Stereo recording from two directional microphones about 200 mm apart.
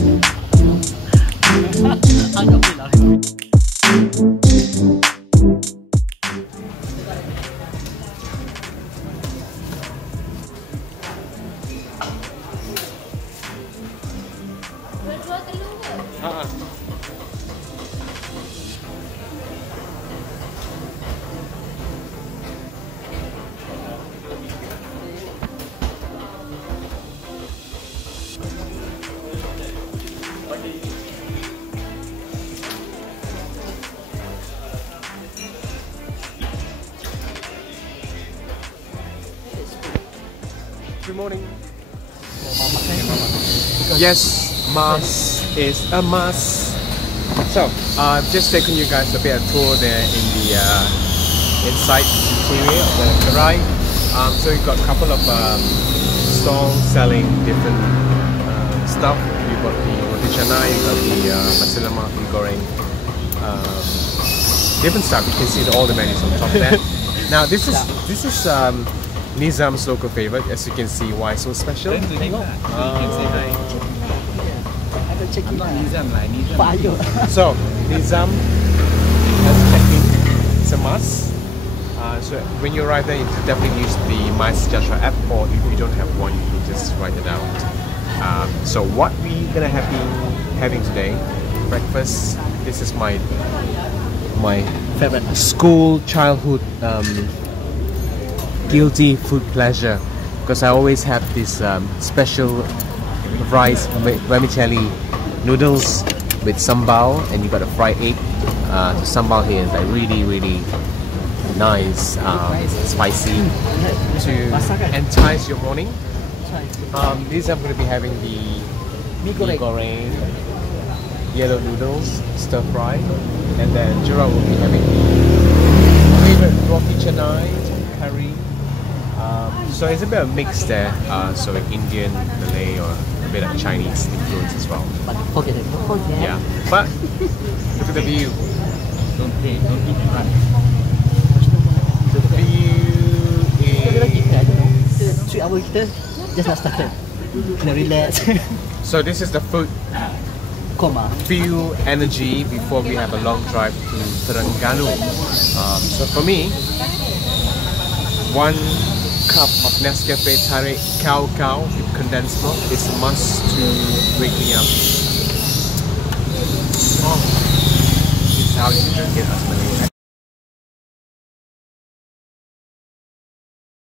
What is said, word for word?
Jual telur ke? Haa. Good morning. Yes. Mars is a must. So I've just taken you guys a bit of tour there in the uh, inside interior of the Kerai. Um, so you've got a couple of um, stalls selling different uh, stuff. You've got the roti canai, you've got the uh, nasi lemak, the goreng, um, different stuff. You can see all the menus on top there. Now this is this is um, Nizam's local favorite. As you can see, why so special? Uh, I'm not Nizam, like Nizam. So, Nizam has check-in. It's a must. Uh, so, when you arrive there, you definitely use the MySejahtera app, or if you don't have one, you can just write it out. Um, so, what we're gonna have been having today, breakfast. This is my my favorite school childhood um, guilty food pleasure, because I always have this um, special rice vermicelli noodles with sambal, and you got a fried egg. Uh, the sambal here is like really, really nice, um, spicy to entice your morning. Um, these I'm going to be having the mee goreng, yellow noodles, stir fry, and then Jura will be having the favorite roti canai curry. Um, so it's a bit of a mix there. Uh, so Indian, Malay, or bit of Chinese influence as well. But forget it, don't forget. Yeah, but look at the view. Don't pay, don't eat and run. The view is... Three hours later, just not started. No, relax. So this is the food Coma. Feel energy before we have a long drive to Terengganu. Um, so for me, one cup of Nescafe Tarik Cao Cao with condensed milk is a must to wake me up. Oh, this is how you drink it as Malay.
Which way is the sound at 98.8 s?
20° right (ahead or behind).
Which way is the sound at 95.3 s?
20° right (ahead or behind).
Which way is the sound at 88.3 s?
5° left (ahead or behind).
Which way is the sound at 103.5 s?
15° right (ahead or behind).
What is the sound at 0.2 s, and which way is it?
Music, centre (ahead or behind).